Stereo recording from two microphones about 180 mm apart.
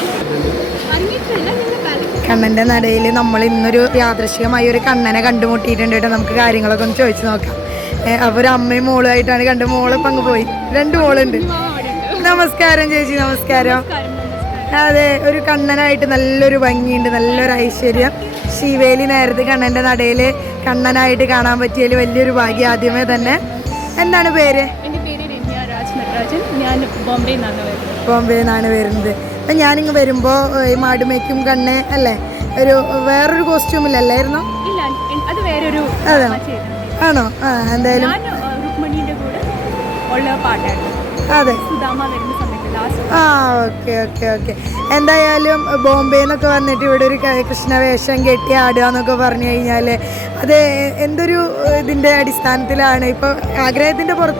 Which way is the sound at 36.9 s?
15° right (ahead or behind).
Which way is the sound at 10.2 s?
15° right (ahead or behind).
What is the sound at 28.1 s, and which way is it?
Speech, 10° right (ahead or behind).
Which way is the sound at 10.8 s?
5° right (ahead or behind).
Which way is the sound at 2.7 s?
15° right (ahead or behind).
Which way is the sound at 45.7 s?
Centre (ahead or behind).